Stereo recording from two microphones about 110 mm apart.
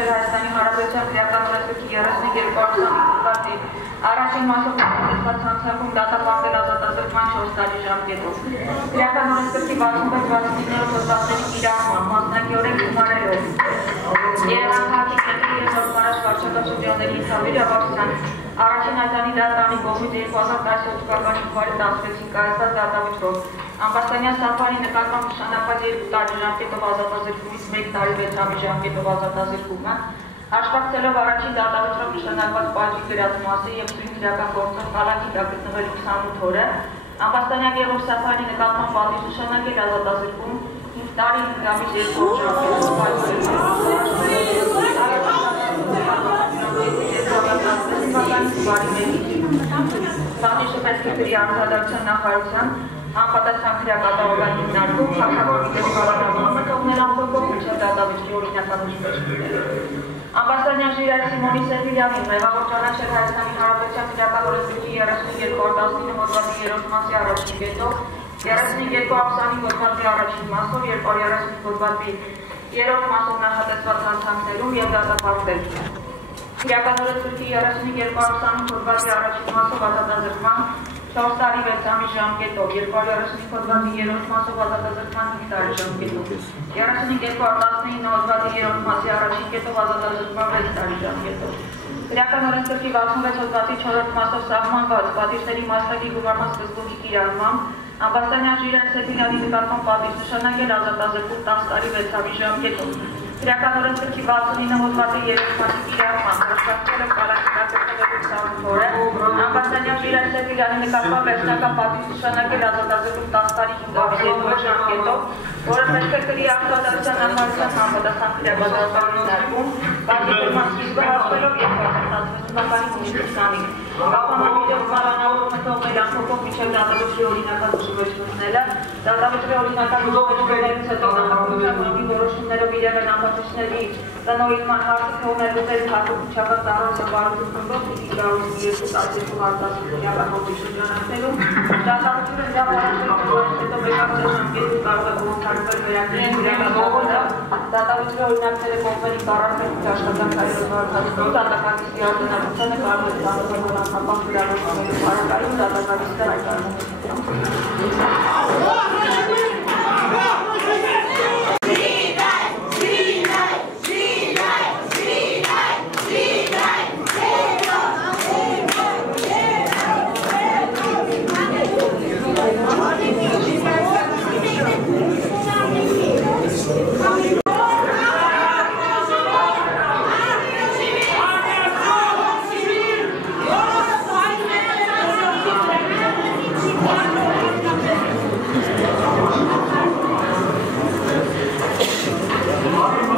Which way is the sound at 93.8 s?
30° right (ahead or behind).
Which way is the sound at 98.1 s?
35° right (ahead or behind).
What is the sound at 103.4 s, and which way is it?
Speech, 30° right (ahead or behind).